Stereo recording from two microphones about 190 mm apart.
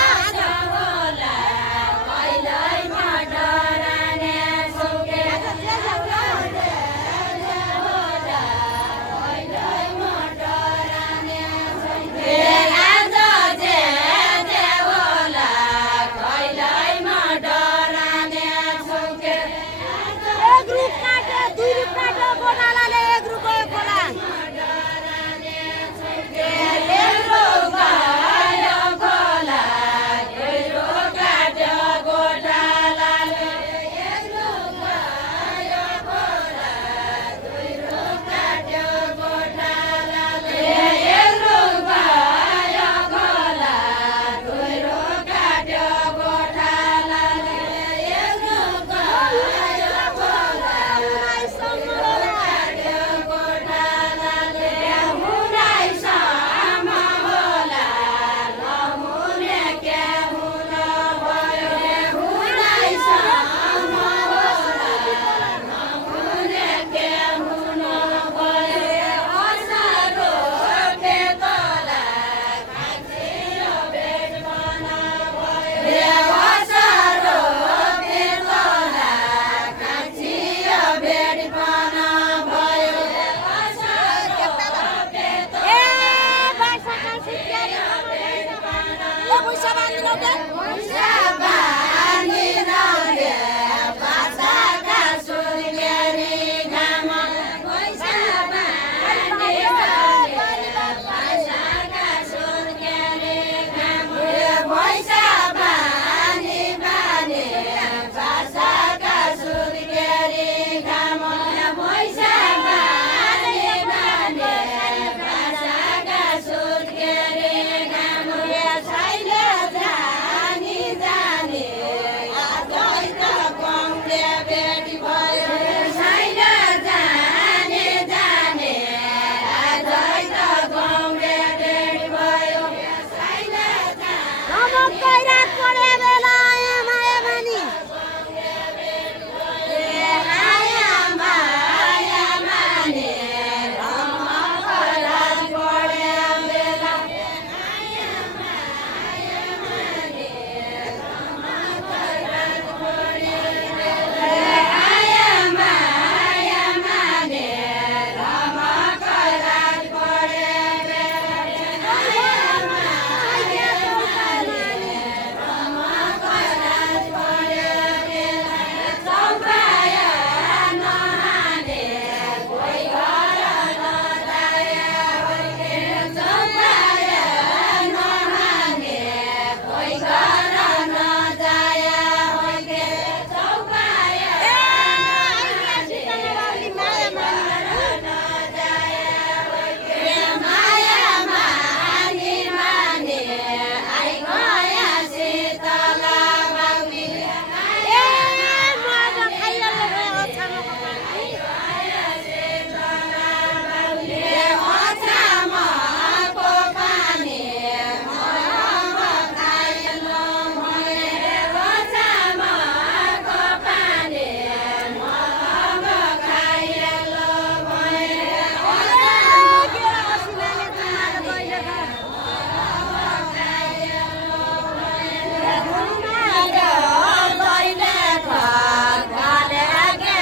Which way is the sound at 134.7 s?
5° left (ahead or behind).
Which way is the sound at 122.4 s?
25° left (ahead or behind).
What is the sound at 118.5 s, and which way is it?
Female singing, 5° left (ahead or behind).